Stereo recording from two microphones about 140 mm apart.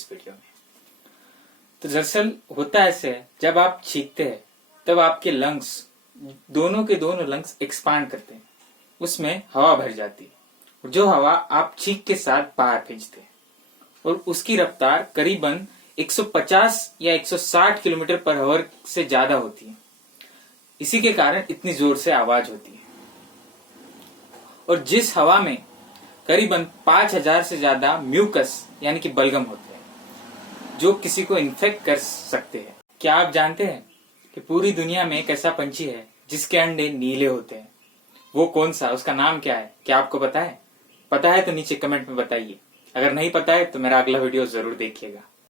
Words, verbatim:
Video में। तो दरअसल होता ऐसे है, जब आप छींकते हैं तब आपके लंग्स, दोनों के दोनों लंग्स एक्सपांड करते हैं, उसमें हवा भर जाती है, जो हवा आप छींक के साथ बाहर भेजते हैं और उसकी रफ्तार करीबन एक सौ पचास या एक सौ साठ किलोमीटर पर आवर से ज्यादा होती है। इसी के कारण इतनी जोर से आवाज होती है। और जिस हवा में करीबन पांच हजार से ज्यादा म्यूकस यानी कि बलगम होते हैं जो किसी को इन्फेक्ट कर सकते हैं। क्या आप जानते हैं कि पूरी दुनिया में एक ऐसा पंछी है जिसके अंडे नीले होते हैं? वो कौन सा, उसका नाम क्या है? क्या आपको पता है? पता है तो नीचे कमेंट में बताइए। अगर नहीं पता है तो मेरा अगला वीडियो जरूर देखिएगा।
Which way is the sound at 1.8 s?
40° right (ahead or behind).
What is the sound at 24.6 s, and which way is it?
Speech, 40° right (ahead or behind).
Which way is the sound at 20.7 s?
40° right (ahead or behind).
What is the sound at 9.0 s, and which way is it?
Speech, 40° right (ahead or behind).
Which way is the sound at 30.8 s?
40° right (ahead or behind).